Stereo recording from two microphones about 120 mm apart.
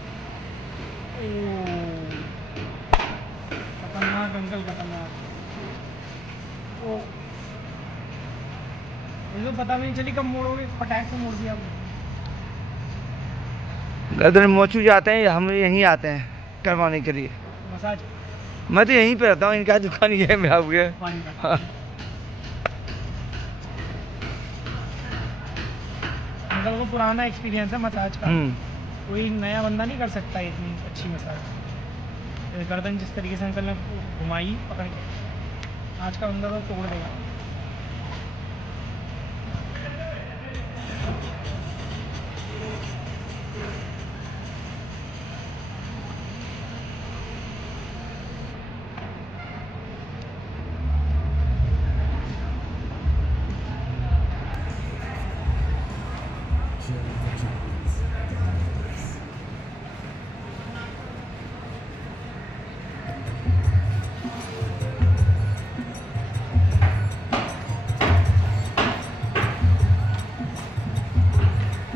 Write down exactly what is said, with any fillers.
खतरनाक अंकल, खतरनाक। वो मुझे पता भी नहीं चली कब मोड़ोगे, पटाख से मोड़ दिया। गर्दन मोचू जाते हैं, हम यहीं आते हैं करवाने के लिए मसाज। मैं तो यहीं पे रहता हूँ, इनका दुकान ये है मेरा हुआ। हाँ अंकल को पुराना एक्सपीरियंस है मसाज का, कोई नया बंदा नहीं कर सकता इतनी अच्छी मसाज। गर्दन जिस तरीके से अंकल ने घुमाई पकड़ के, आज का बंदा तो तोड़ देगा।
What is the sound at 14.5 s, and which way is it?
Speech, 5° right (ahead or behind).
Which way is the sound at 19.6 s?
25° right (ahead or behind).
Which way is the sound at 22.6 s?
Centre (ahead or behind).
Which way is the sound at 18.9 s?
5° right (ahead or behind).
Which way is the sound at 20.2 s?
5° right (ahead or behind).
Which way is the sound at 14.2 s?
15° right (ahead or behind).